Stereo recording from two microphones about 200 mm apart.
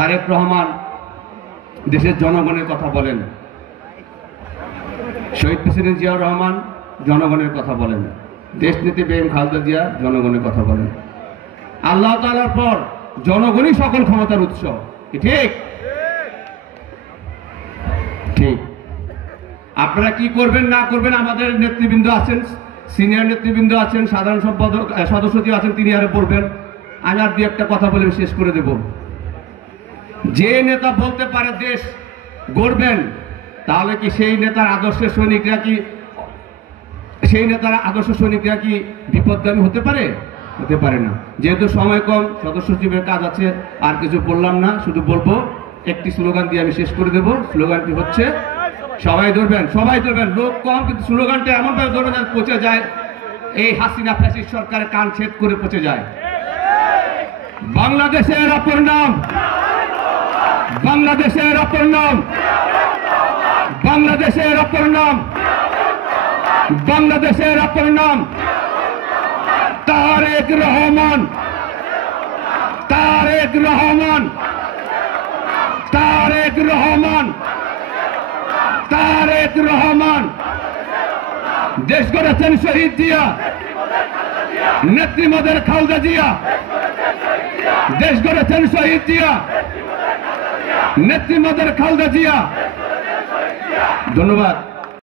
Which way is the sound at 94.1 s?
45° right (ahead or behind).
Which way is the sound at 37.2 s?
45° right (ahead or behind).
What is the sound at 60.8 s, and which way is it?
A man's voice, 45° right (ahead or behind).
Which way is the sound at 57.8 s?
45° right (ahead or behind).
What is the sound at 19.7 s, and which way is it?
A man's voice, 45° right (ahead or behind).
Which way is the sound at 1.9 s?
45° right (ahead or behind).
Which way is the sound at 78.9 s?
45° right (ahead or behind).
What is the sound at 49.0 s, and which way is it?
A man's voice, 45° right (ahead or behind).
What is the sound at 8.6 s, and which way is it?
A man's voice, 45° right (ahead or behind).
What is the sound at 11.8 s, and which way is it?
A man's voice, 45° right (ahead or behind).